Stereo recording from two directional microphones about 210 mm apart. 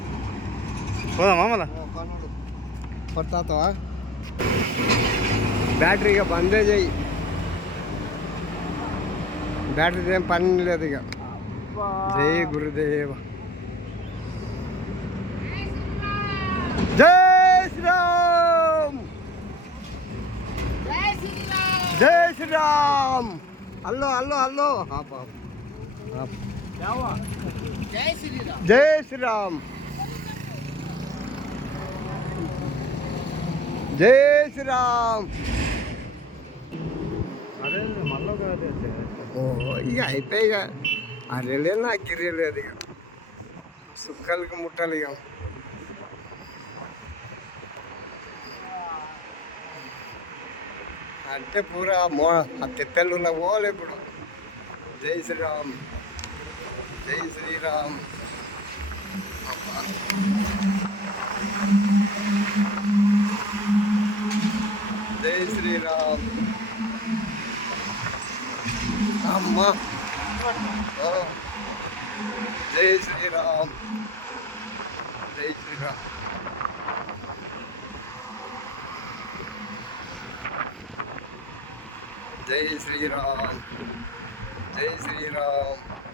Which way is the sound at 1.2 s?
5° left (ahead or behind).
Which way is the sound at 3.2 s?
50° left (ahead or behind).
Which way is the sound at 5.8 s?
10° left (ahead or behind).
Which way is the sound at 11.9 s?
25° left (ahead or behind).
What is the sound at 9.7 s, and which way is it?
Speech, 5° left (ahead or behind).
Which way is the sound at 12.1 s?
10° left (ahead or behind).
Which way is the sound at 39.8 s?
10° left (ahead or behind).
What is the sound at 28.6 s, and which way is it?
Speech, 5° left (ahead or behind).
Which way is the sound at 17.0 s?
10° left (ahead or behind).